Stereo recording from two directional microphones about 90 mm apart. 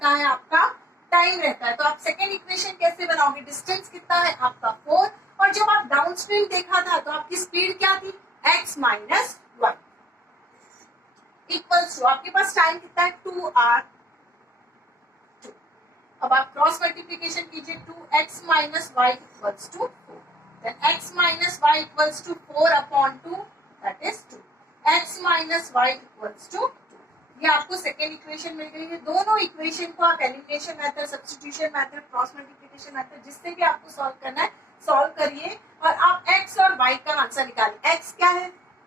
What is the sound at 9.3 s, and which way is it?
Dog, 30° right (ahead or behind).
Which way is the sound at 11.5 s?
35° right (ahead or behind).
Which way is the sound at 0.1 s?
30° right (ahead or behind).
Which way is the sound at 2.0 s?
25° right (ahead or behind).